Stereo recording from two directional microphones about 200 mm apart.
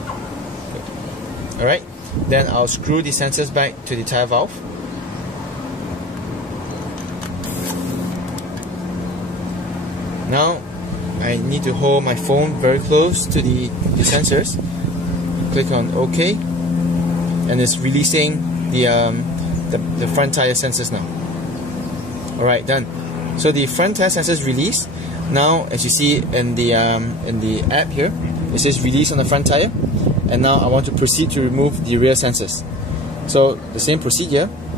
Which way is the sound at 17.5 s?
35° right (ahead or behind).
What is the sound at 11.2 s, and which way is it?
Speech, 40° right (ahead or behind).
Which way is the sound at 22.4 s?
35° right (ahead or behind).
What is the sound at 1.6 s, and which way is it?
Speech, 45° right (ahead or behind).